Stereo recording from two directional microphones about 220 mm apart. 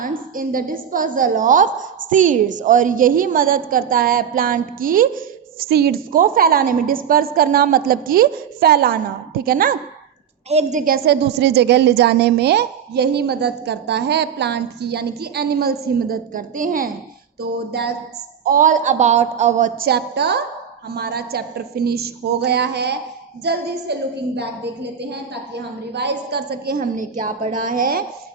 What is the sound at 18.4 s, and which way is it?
A woman's voice, 35° right (ahead or behind).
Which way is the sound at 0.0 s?
40° right (ahead or behind).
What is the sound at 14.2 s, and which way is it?
A woman's voice, 50° right (ahead or behind).